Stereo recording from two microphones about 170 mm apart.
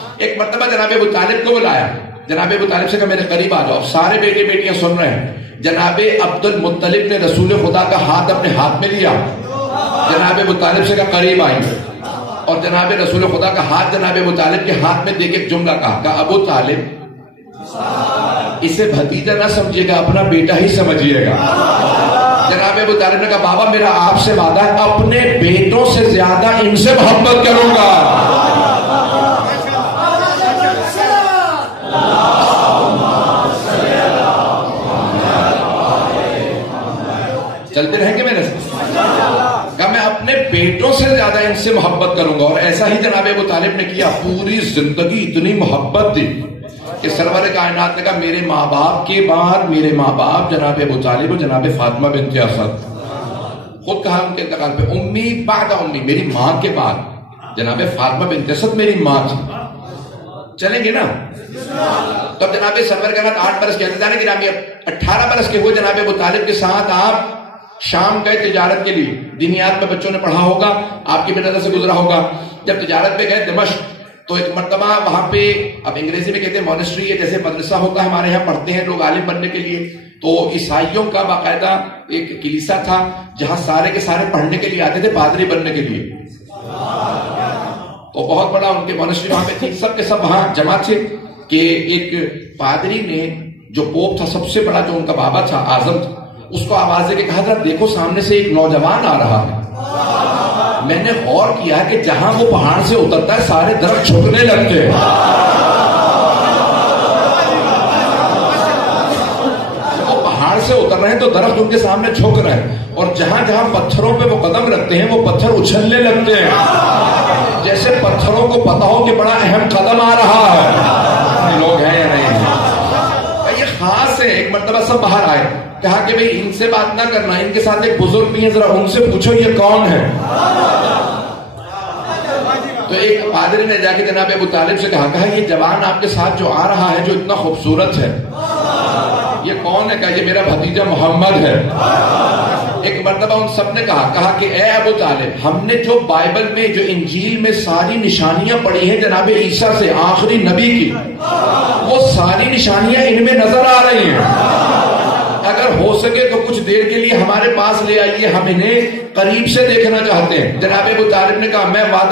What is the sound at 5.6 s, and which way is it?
A man's voice, 30° left (ahead or behind).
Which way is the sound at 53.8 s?
30° left (ahead or behind).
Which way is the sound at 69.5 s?
30° left (ahead or behind).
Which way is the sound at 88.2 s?
30° left (ahead or behind).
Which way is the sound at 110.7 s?
30° left (ahead or behind).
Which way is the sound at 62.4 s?
30° left (ahead or behind).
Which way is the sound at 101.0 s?
30° left (ahead or behind).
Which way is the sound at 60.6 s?
30° left (ahead or behind).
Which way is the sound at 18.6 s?
30° left (ahead or behind).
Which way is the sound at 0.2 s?
30° left (ahead or behind).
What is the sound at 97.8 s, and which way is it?
A man's voice, 30° left (ahead or behind).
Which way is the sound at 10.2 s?
30° left (ahead or behind).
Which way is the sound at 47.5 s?
35° left (ahead or behind).